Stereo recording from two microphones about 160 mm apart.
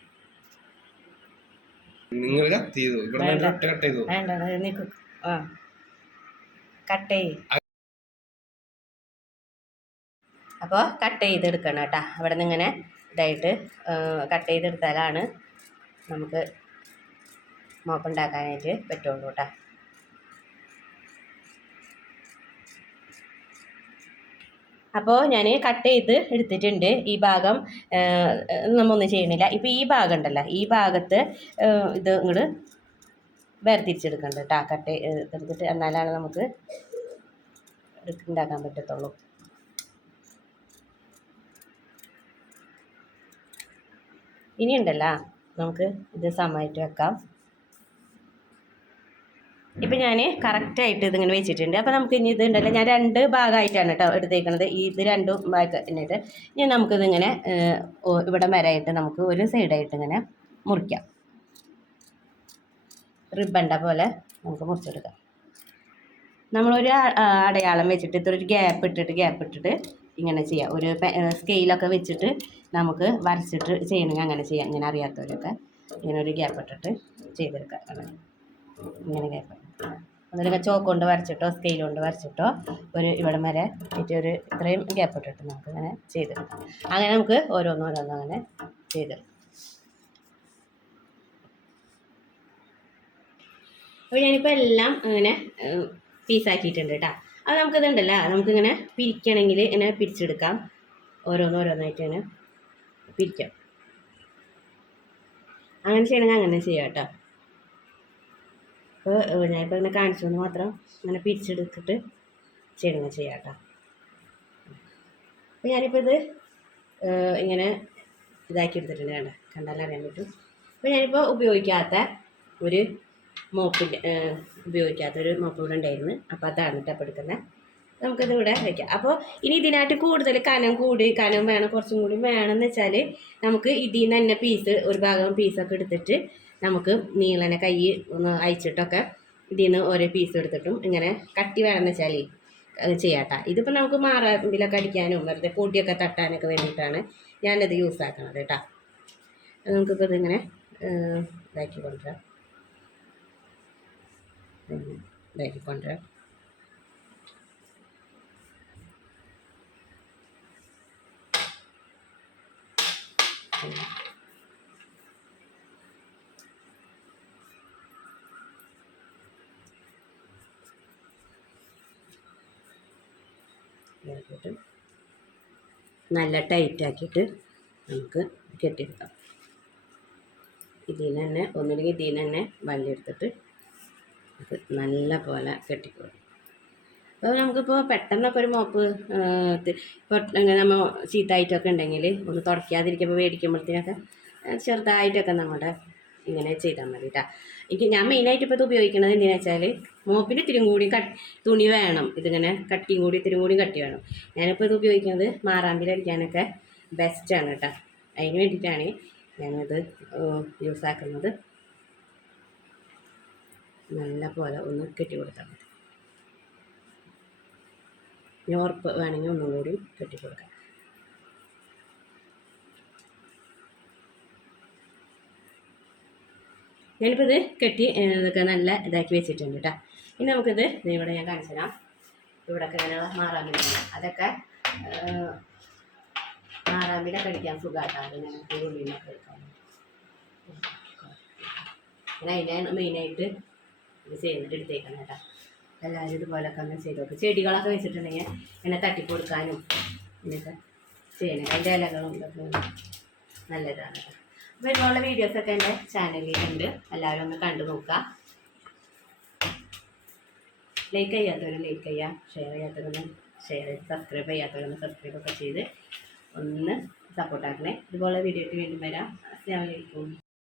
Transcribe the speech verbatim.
നിങ്ങൾ കട്ട് ചെയ്തു കട്ട് ചെയ്തു വേണ്ട ആ കട്ട് ചെയ്ത് അപ്പോൾ കട്ട് ചെയ്തെടുക്കണം കേട്ടോ. അവിടെ നിന്ന് ഇങ്ങനെ ഇതായിട്ട് കട്ട് ചെയ്തെടുത്താലാണ് നമുക്ക് മോപ്പ് ഉണ്ടാക്കാനായിട്ട് പറ്റുള്ളൂ കേട്ടോ. അപ്പോൾ ഞാൻ കട്ട് ചെയ്ത് എടുത്തിട്ടുണ്ട്. ഈ ഭാഗം നമ്മൊന്നും ചെയ്യണില്ല. ഇപ്പോൾ ഈ ഭാഗം ഉണ്ടല്ലോ, ഈ ഭാഗത്ത് ഇത് ഇങ്ങോട്ട് വേർതിരിച്ചെടുക്കണ്ട കേട്ടോ. കട്ട് എടുത്തിട്ട് എന്നാലാണ് നമുക്ക് ഉണ്ടാക്കാൻ പറ്റത്തുള്ളൂ. ഇനിയുണ്ടല്ലോ നമുക്ക് ഇത് സമമായിട്ട് വെക്കാം. ഇപ്പം ഞാൻ കറക്റ്റായിട്ട് ഇതിങ്ങനെ വെച്ചിട്ടുണ്ട്. അപ്പോൾ നമുക്ക് ഇനി ഇത് ഉണ്ടല്ലോ, ഞാൻ രണ്ട് ഭാഗമായിട്ടാണ് കേട്ടോ എടുത്തേക്കുന്നത്. ഇത് രണ്ടും ഭാഗം എന്നിട്ട് ഇനി നമുക്കിതിങ്ങനെ ഇവിടെ വരായിട്ട് നമുക്ക് ഒരു സൈഡായിട്ട് ഇങ്ങനെ മുറിക്കാം. റിബണ്ട പോലെ നമുക്ക് മുറിച്ചെടുക്കാം. നമ്മളൊരു അടയാളം വെച്ചിട്ട് ഇത്രയൊരു ഗ്യാപ്പ് ഇട്ടിട്ട് ഗ്യാപ്പ് ഇട്ടിട്ട് ഇങ്ങനെ ചെയ്യാം. ഒരു സ്കെയിലൊക്കെ വെച്ചിട്ട് നമുക്ക് വരച്ചിട്ട് ചെയ്യണമെങ്കിൽ അങ്ങനെ ചെയ്യാം. ഇങ്ങനെ അറിയാത്തവരൊക്കെ ഇങ്ങനെ ഒരു ഗ്യാപ്പ് ഇട്ടിട്ട് ചെയ്തെടുക്കാം. അങ്ങനെ ഇങ്ങനെ ഗ്യാപ്പ് എന്നിട്ട് ചോക്ക് കൊണ്ട് വരച്ചിട്ടോ സ്കെയിൽ കൊണ്ട് വരച്ചിട്ടോ ഒരു ഇവിടെ വരെ ഇട്ട് ഒരു ഇത്രയും ഗ്യാപ്പ് ഇട്ടിട്ട് നമുക്ക് ഇങ്ങനെ ചെയ്തെടുക്കാം. അങ്ങനെ നമുക്ക് ഓരോന്നും ഓരോന്നും അങ്ങനെ ചെയ്തെടുക്കാം. അപ്പോൾ ഞാനിപ്പോൾ എല്ലാം ഇങ്ങനെ പീസാക്കിയിട്ടുണ്ട് കേട്ടോ. അത് നമുക്കിതുണ്ടല്ലോ, നമുക്കിങ്ങനെ പിരിക്കണമെങ്കിൽ ഇങ്ങനെ പിരിച്ചെടുക്കാം. ഓരോന്നോരോന്നായിട്ട് ഇങ്ങനെ പിരിക്കാം. അങ്ങനെ ചെയ്യണമെങ്കിൽ അങ്ങനെ ചെയ്യാം കേട്ടോ. അപ്പോൾ ഞാനിപ്പോൾ ഇങ്ങനെ കാണിച്ചു എന്ന് മാത്രം ഇങ്ങനെ പിരിച്ചെടുത്തിട്ട് ചെയ്യണമെങ്കിൽ ചെയ്യാം കേട്ടോ. അപ്പോൾ ഞാനിപ്പോൾ ഇത് ഇങ്ങനെ ഇതാക്കി എടുത്തിട്ടുണ്ട്. വേണ്ട കണ്ടാലും അറിയാൻ പറ്റും. അപ്പോൾ ഞാനിപ്പോൾ ഉപയോഗിക്കാത്ത ഒരു മോപ്പിൻ്റെ ഉപയോഗിക്കാത്തൊരു മോപ്പ് ഇവിടെ ഉണ്ടായിരുന്നു. അപ്പോൾ അതാണ് കേട്ടോ എടുക്കുന്നത്. നമുക്കിത് ഇവിടെ വയ്ക്കാം. അപ്പോൾ ഇനി ഇതിനായിട്ട് കൂടുതൽ കനം കൂടി കനം വേണം, കുറച്ചും കൂടി വേണമെന്ന് വെച്ചാൽ നമുക്ക് ഇതിൽ നിന്ന് തന്നെ പീസ് ഒരു ഭാഗം പീസൊക്കെ എടുത്തിട്ട് നമുക്ക് നീളനെ കൈ ഒന്ന് അയച്ചിട്ടൊക്കെ ഇതിൽ നിന്ന് ഓരോ പീസ് എടുത്തിട്ടും ഇങ്ങനെ കട്ടി വേണമെന്ന് വെച്ചാൽ ചെയ്യാട്ടോ. ഇതിപ്പോൾ നമുക്ക് മാറാമ്പിലൊക്കെ അടിക്കാനും വെറുതെ പൊടിയൊക്കെ തട്ടാനൊക്കെ വേണ്ടിയിട്ടാണ് ഞാനത് യൂസ് ആക്കണത് കേട്ടോ. നമുക്കിപ്പോൾ ഇതിങ്ങനെ ഇതാക്കി കൊണ്ടുവരാം ഇതാക്കി കൊണ്ടുവരാം ഇതാക്കിയിട്ട് നല്ല ടൈറ്റാക്കിയിട്ട് നമുക്ക് കെട്ടിയെടുക്കാം. ഇതിൽ നിന്ന് തന്നെ ഒന്നുമില്ലെങ്കിൽ ഇതിൽ നിന്ന് തന്നെ വള്ളിയെടുത്തിട്ട് നല്ല പോലെ കെട്ടിക്കോളും. അപ്പോൾ നമുക്കിപ്പോൾ പെട്ടെന്നൊക്കെ ഒരു മോപ്പ് ഇപ്പോൾ ഇങ്ങനെ നമ്മൾ ചീത്തായിട്ടൊക്കെ ഉണ്ടെങ്കിൽ ഒന്ന് തുടയ്ക്കാതിരിക്കുമ്പോൾ മേടിക്കുമ്പോഴത്തേനൊക്കെ ചെറുതായിട്ടൊക്കെ നമ്മുടെ ഇങ്ങനെ ചെയ്താൽ മതി കേട്ടോ. എനിക്ക് ഞാൻ മെയിനായിട്ട് ഇപ്പോൾ ഇത് ഉപയോഗിക്കുന്നത് എന്തിനാ വെച്ചാൽ മോപ്പിന് ഇത്തിരി കൂടി കട്ട് തുണി വേണം. ഇതിങ്ങനെ കട്ടിയും കൂടി ഇത്തിരി കൂടി കട്ടി വേണം. ഞാനിപ്പോൾ ഇത് ഉപയോഗിക്കുന്നത് മാറാമ്പിലടിക്കാനൊക്കെ ബെസ്റ്റാണ് കേട്ടോ. അതിന് വേണ്ടിയിട്ടാണ് ഞാനത് യൂസ് ആക്കുന്നത്. നല്ല പോലെ ഒന്ന് കെട്ടി കൊടുത്താൽ മതി. ഞോർപ്പ് വേണമെങ്കിൽ ഒന്നും കൂടി കെട്ടിക്കൊടുക്കാം. ഞാനിപ്പോൾ ഇത് കെട്ടി ഇതൊക്കെ നല്ല ഇതാക്കി വെച്ചിട്ടുണ്ട് കേട്ടോ. ഇനി നമുക്കിത് ഇവിടെ ഞാൻ കാണിച്ചു തരാം. ഇവിടെയൊക്കെ ഇങ്ങനെ മാറാമ്പില അതൊക്കെ മാറാമ്പിലൊക്കെ അടിക്കാൻ സുഖമായിട്ടാണ്. അതിങ്ങനെ ഉള്ളിനൊക്കെ എടുക്കാൻ ഞാൻ അതിനാണ് മെയിനായിട്ട് ഇത് ചെയ്തിട്ട് എടുത്തേക്കണം കേട്ടോ. എല്ലാവരും ഇതുപോലൊക്കെ അങ്ങനെ ചെയ്ത് നോക്കും. ചെടികളൊക്കെ വെച്ചിട്ടുണ്ടെങ്കിൽ എന്നെ തട്ടിക്കൊടുക്കാനും ഇങ്ങനെയൊക്കെ ചെയ്യണം. അതിൻ്റെ ഇലകളും ഇതൊക്കെ നല്ലതാണ് കേട്ടോ. അപ്പോൾ ഇതുപോലുള്ള വീഡിയോസൊക്കെ എൻ്റെ ചാനലിലുണ്ട്. എല്ലാവരും ഒന്ന് കണ്ടു നോക്കുക. ലൈക്ക് ചെയ്യാത്തവരും ലൈക്ക് ചെയ്യുക, ഷെയർ ചെയ്യാത്തവരൊന്ന് ഷെയർ ചെയ്ത് സബ്സ്ക്രൈബ് ചെയ്യാത്തവരൊന്ന് സബ്സ്ക്രൈബൊക്കെ ചെയ്ത് ഒന്ന് സപ്പോർട്ടാക്കണേ. ഇതുപോലെ വീഡിയോ ആയിട്ട് വീണ്ടും വരാം. അസ്സലാമു അലൈക്കും.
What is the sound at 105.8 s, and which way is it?
A woman's voice, 50° left (ahead or behind).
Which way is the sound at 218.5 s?
75° left (ahead or behind).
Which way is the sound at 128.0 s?
55° left (ahead or behind).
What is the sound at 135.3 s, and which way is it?
A woman's voice, 55° left (ahead or behind).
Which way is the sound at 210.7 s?
55° left (ahead or behind).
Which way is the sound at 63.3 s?
Centre (ahead or behind).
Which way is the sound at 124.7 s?
70° left (ahead or behind).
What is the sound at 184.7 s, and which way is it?
Speech, 60° left (ahead or behind).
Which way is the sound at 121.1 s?
35° left (ahead or behind).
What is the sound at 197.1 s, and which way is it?
Speech, 65° left (ahead or behind).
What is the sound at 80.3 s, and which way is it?
Speech, 5° left (ahead or behind).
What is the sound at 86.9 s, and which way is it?
Speech, centre (ahead or behind).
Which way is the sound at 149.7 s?
55° left (ahead or behind).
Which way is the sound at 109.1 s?
55° left (ahead or behind).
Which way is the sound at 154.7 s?
60° left (ahead or behind).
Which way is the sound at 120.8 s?
55° left (ahead or behind).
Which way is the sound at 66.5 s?
Centre (ahead or behind).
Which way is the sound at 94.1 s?
50° left (ahead or behind).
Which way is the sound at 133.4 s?
55° left (ahead or behind).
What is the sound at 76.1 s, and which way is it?
Speech, 5° right (ahead or behind).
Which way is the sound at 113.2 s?
60° left (ahead or behind).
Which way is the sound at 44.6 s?
5° left (ahead or behind).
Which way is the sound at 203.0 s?
70° left (ahead or behind).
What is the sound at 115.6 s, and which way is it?
A woman's voice, 55° left (ahead or behind).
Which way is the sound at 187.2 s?
55° left (ahead or behind).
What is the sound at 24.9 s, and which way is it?
A woman's voice, 5° left (ahead or behind).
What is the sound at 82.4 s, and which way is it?
Speech, 10° right (ahead or behind).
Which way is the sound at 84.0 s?
Centre (ahead or behind).